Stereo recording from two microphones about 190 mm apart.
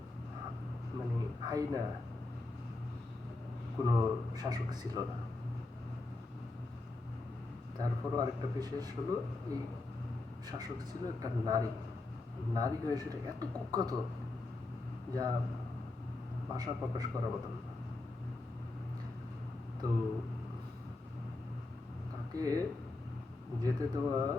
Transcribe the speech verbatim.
মানে হাই না কোনো শাসক ছিল না। তারপরও আরেকটা বিশেষ হলো এই শাসক ছিল একটা নারী, নারী হয়ে সেটা এত কুখ্যাত যা ভাষা প্রকাশ করার মতো না। তো তাকে যেতে দেওয়া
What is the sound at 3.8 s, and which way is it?
A man's voice, 20° right (ahead or behind).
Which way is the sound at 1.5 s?
20° right (ahead or behind).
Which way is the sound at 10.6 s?
20° right (ahead or behind).